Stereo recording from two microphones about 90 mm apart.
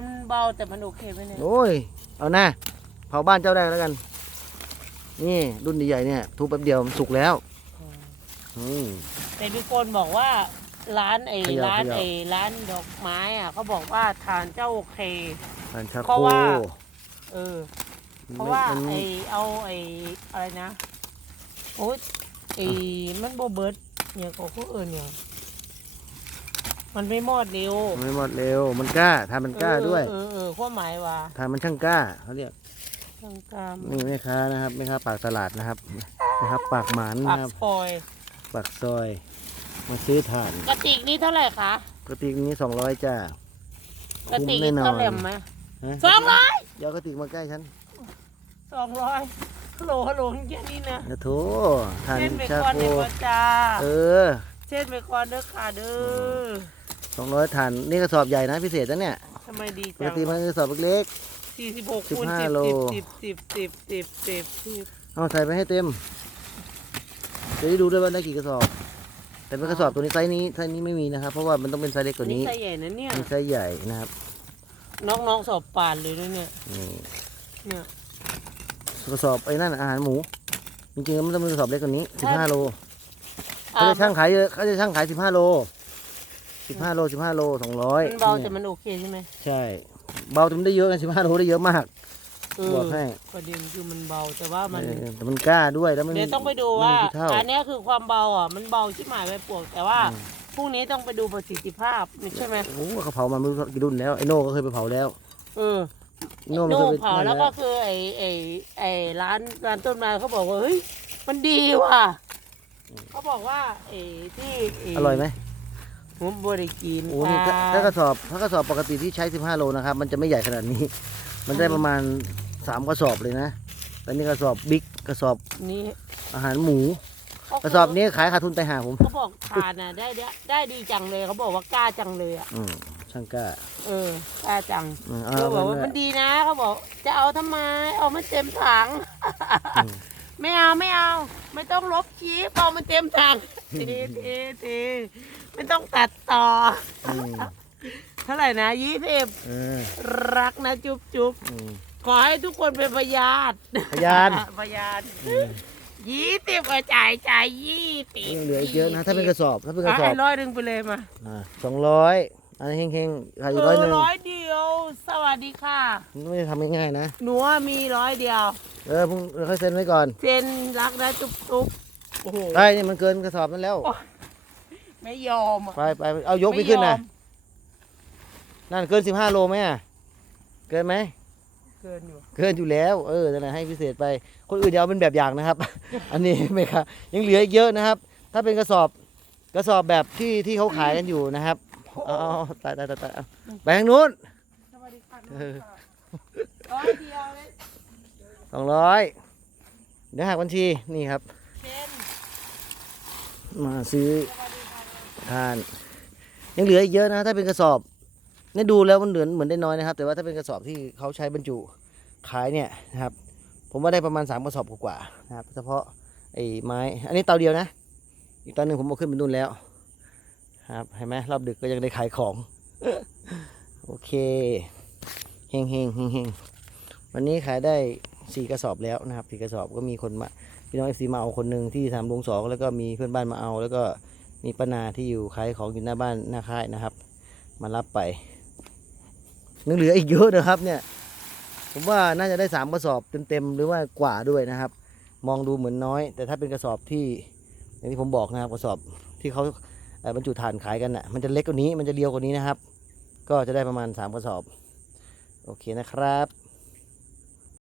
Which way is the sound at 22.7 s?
50° right (ahead or behind).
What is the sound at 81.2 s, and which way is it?
Speech, 45° left (ahead or behind).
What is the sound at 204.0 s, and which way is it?
Speech, 10° left (ahead or behind).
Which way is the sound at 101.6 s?
35° right (ahead or behind).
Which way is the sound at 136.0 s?
50° right (ahead or behind).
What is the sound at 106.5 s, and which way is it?
Speech, 55° left (ahead or behind).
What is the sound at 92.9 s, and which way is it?
Speech, 45° left (ahead or behind).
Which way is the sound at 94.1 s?
70° right (ahead or behind).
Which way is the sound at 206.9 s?
20° left (ahead or behind).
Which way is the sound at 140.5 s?
20° right (ahead or behind).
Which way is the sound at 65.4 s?
45° left (ahead or behind).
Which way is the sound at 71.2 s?
45° left (ahead or behind).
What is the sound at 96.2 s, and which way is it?
Speech, 90° right.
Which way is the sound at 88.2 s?
35° right (ahead or behind).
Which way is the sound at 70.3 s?
20° left (ahead or behind).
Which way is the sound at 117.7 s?
30° left (ahead or behind).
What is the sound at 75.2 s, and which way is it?
Speech, 65° right (ahead or behind).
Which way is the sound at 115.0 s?
20° left (ahead or behind).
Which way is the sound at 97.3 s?
70° right (ahead or behind).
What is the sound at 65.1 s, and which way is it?
Speech, 30° left (ahead or behind).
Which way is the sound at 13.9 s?
30° right (ahead or behind).